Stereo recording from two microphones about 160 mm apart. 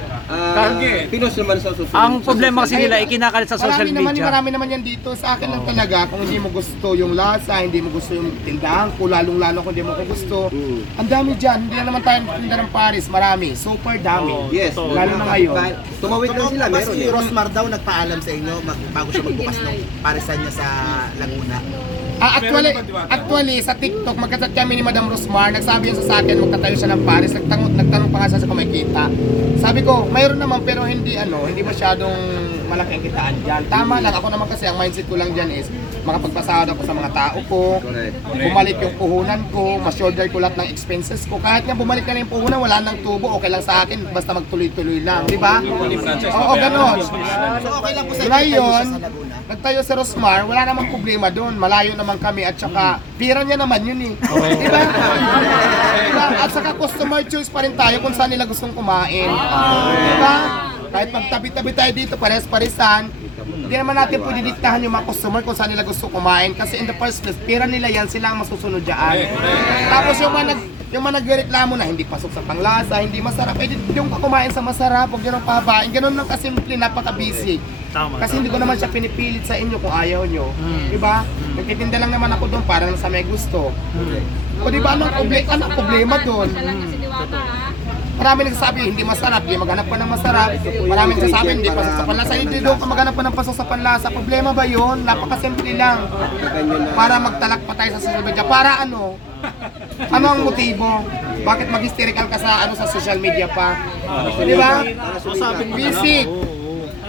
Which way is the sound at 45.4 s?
25° right (ahead or behind).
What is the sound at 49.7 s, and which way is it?
Speech, 25° right (ahead or behind).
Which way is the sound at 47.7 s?
30° right (ahead or behind).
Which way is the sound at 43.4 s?
25° right (ahead or behind).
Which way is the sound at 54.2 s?
5° left (ahead or behind).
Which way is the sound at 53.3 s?
25° right (ahead or behind).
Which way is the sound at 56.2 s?
20° right (ahead or behind).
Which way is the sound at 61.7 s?
15° right (ahead or behind).